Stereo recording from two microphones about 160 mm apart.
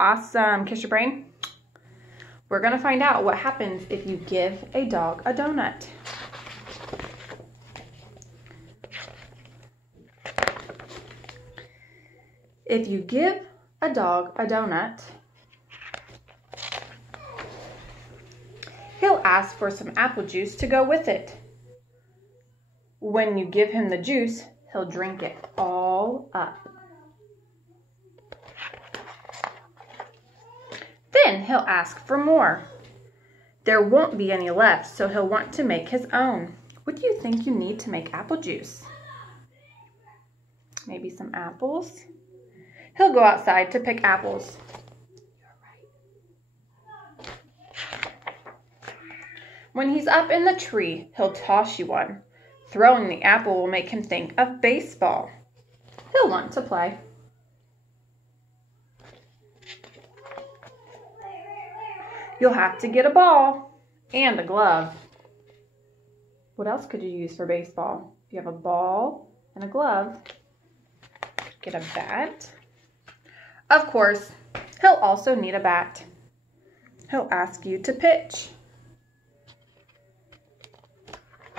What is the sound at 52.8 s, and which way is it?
Speech, 90° left.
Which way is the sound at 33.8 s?
15° right (ahead or behind).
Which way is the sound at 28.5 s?
10° right (ahead or behind).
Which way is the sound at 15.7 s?
10° right (ahead or behind).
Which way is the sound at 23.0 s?
15° right (ahead or behind).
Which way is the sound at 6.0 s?
Centre (ahead or behind).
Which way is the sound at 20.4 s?
20° right (ahead or behind).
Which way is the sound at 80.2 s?
20° right (ahead or behind).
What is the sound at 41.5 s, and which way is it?
A woman's voice, 5° right (ahead or behind).